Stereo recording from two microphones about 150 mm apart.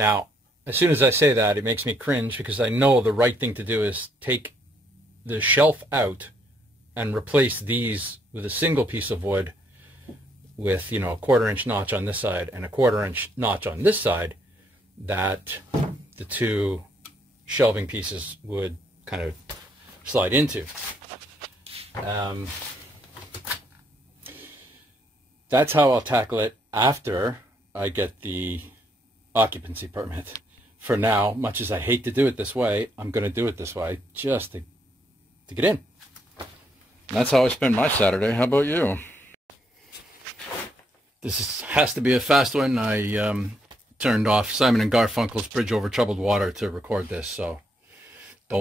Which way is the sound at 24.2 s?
15° right (ahead or behind).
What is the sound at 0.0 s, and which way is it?
Speech, 15° right (ahead or behind).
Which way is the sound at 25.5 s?
15° right (ahead or behind).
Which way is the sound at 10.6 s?
10° right (ahead or behind).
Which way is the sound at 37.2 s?
Centre (ahead or behind).